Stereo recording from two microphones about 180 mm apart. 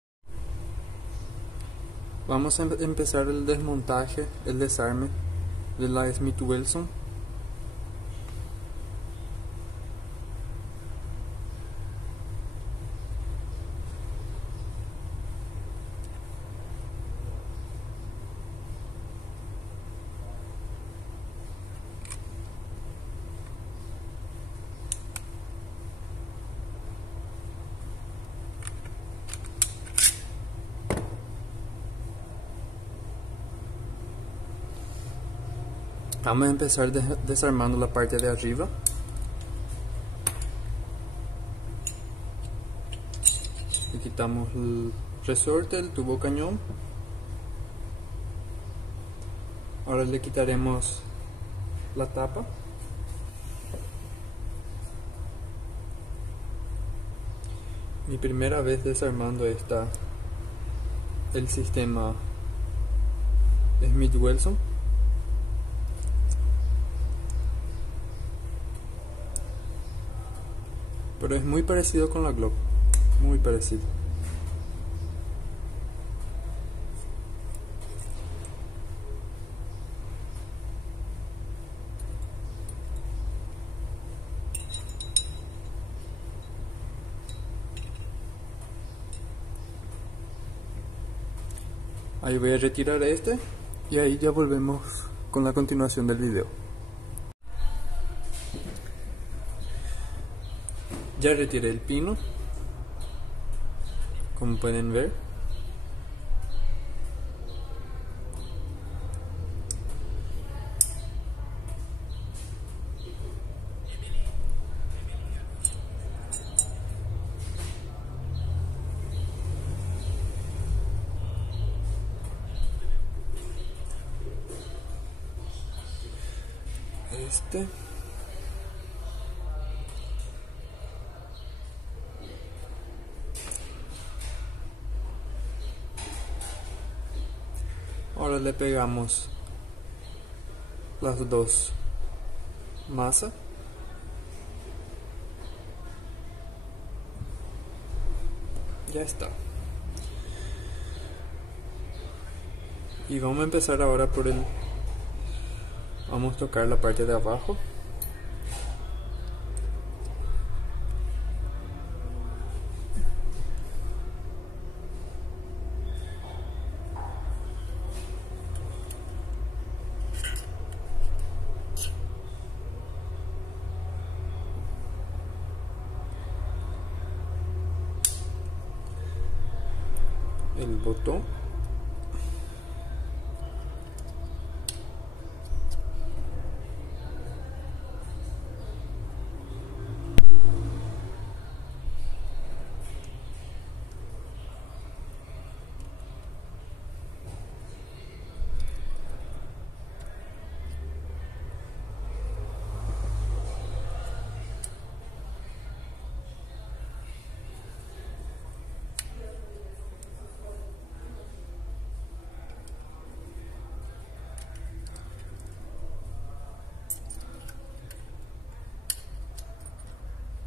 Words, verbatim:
Vamos a empezar el desmontaje, el desarme de la Smith Wesson. Vamos a empezar desarmando la parte de arriba. Y quitamos el resorte, el tubo cañón. Ahora le quitaremos la tapa. Mi primera vez desarmando esta el sistema Smith Wesson. Pero es muy parecido con la Glock, muy parecido. Ahí voy a retirar este y ahí ya volvemos con la continuación del video. Ya retiré el pino, como pueden ver. Este. Ahora le pegamos las dos masas. Ya está. Y vamos a empezar ahora por el... Vamos a tocar la parte de abajo. El botón.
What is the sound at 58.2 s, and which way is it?
Speech, 30° right (ahead or behind).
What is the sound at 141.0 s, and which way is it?
Speech, 30° right (ahead or behind).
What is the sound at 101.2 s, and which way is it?
A man's voice, 35° right (ahead or behind).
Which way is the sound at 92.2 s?
25° right (ahead or behind).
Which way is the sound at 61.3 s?
30° right (ahead or behind).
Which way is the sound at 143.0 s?
35° right (ahead or behind).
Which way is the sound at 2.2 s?
25° right (ahead or behind).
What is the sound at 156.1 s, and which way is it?
A man's voice, 35° right (ahead or behind).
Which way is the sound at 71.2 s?
35° right (ahead or behind).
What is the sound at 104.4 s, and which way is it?
Speech, 30° right (ahead or behind).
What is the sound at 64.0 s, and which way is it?
Speech, 35° right (ahead or behind).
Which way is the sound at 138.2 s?
35° right (ahead or behind).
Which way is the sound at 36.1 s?
25° right (ahead or behind).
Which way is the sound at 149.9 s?
35° right (ahead or behind).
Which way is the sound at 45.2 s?
30° right (ahead or behind).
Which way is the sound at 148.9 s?
35° right (ahead or behind).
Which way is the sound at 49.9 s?
35° right (ahead or behind).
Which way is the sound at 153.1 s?
35° right (ahead or behind).